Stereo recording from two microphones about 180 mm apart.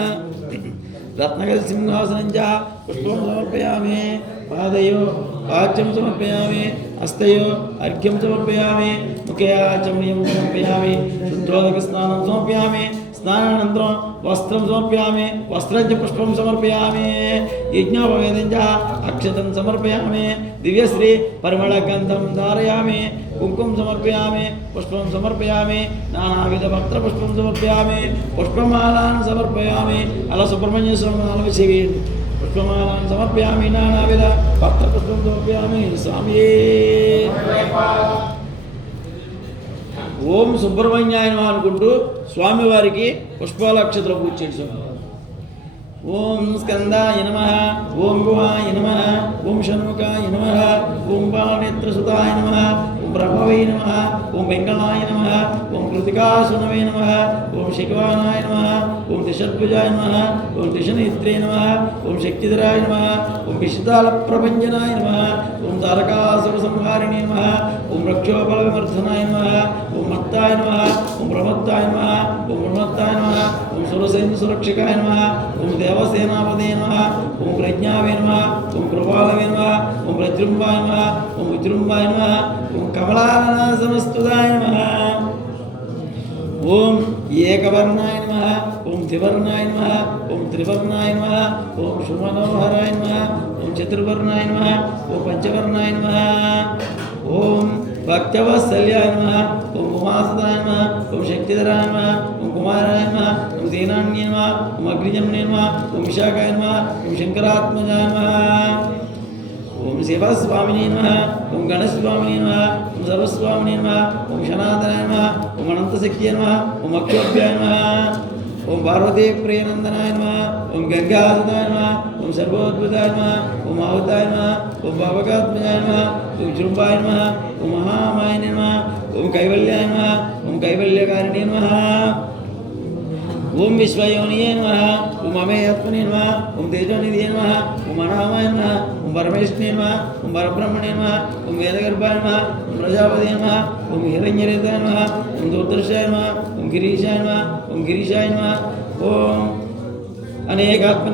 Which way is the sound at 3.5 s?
55° right (ahead or behind).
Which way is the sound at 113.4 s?
45° right (ahead or behind).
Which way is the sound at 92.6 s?
45° right (ahead or behind).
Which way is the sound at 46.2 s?
40° right (ahead or behind).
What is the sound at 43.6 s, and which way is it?
Mantra, 45° right (ahead or behind).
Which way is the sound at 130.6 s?
45° right (ahead or behind).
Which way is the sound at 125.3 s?
40° right (ahead or behind).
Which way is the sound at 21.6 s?
45° right (ahead or behind).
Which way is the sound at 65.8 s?
40° right (ahead or behind).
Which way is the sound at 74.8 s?
45° right (ahead or behind).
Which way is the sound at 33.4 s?
45° right (ahead or behind).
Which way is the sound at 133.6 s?
45° right (ahead or behind).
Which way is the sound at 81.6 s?
45° right (ahead or behind).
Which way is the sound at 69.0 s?
45° right (ahead or behind).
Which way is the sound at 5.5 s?
40° right (ahead or behind).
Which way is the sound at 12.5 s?
45° right (ahead or behind).